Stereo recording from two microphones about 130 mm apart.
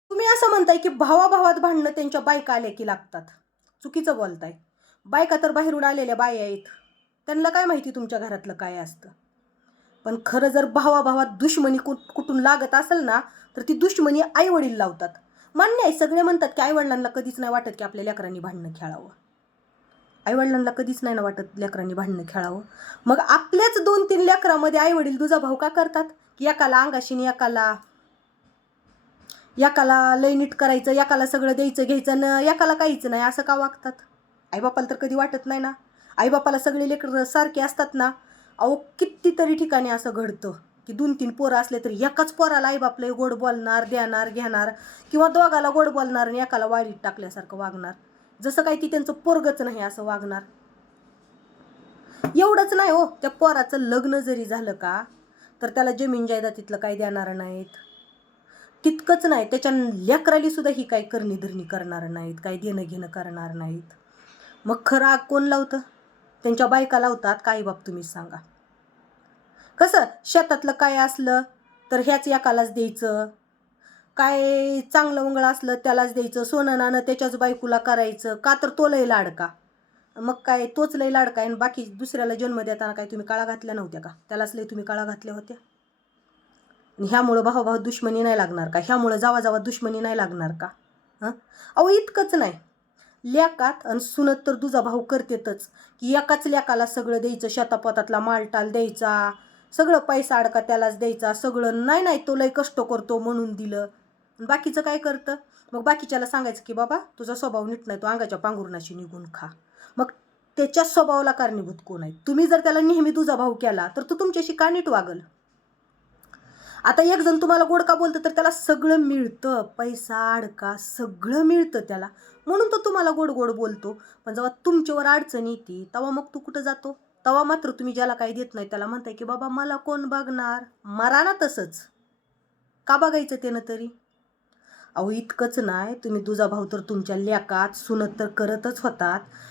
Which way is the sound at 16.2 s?
45° right (ahead or behind).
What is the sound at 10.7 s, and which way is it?
Speech, 15° right (ahead or behind).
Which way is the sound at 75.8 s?
40° right (ahead or behind).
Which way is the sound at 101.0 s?
15° right (ahead or behind).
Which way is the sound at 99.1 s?
40° right (ahead or behind).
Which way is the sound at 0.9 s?
15° right (ahead or behind).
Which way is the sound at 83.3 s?
35° right (ahead or behind).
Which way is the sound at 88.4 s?
35° right (ahead or behind).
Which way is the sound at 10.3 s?
40° right (ahead or behind).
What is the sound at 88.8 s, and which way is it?
Speech, 20° right (ahead or behind).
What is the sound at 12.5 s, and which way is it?
A woman's voice, 40° right (ahead or behind).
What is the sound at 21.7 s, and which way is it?
A woman's voice, 35° right (ahead or behind).